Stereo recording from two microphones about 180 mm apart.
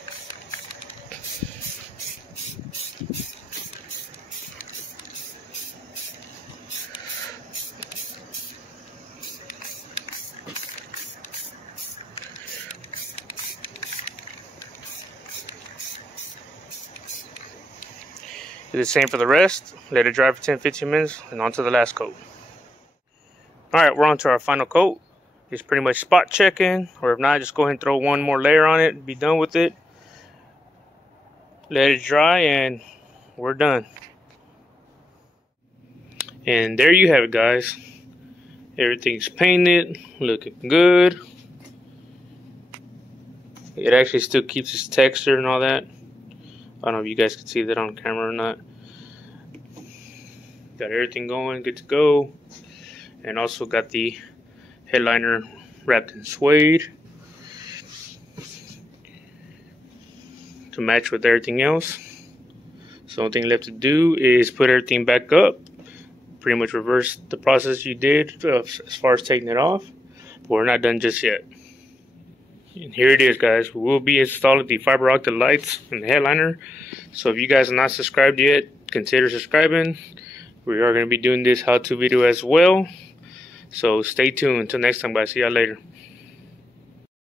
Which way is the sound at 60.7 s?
Centre (ahead or behind).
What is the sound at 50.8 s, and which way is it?
Speech, centre (ahead or behind).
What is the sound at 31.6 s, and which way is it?
Speech, centre (ahead or behind).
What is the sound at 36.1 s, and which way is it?
Speech, 5° right (ahead or behind).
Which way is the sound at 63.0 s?
25° right (ahead or behind).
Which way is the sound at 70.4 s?
5° right (ahead or behind).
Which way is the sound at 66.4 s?
Centre (ahead or behind).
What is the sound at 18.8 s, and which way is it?
Speech, 5° left (ahead or behind).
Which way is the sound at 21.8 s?
5° left (ahead or behind).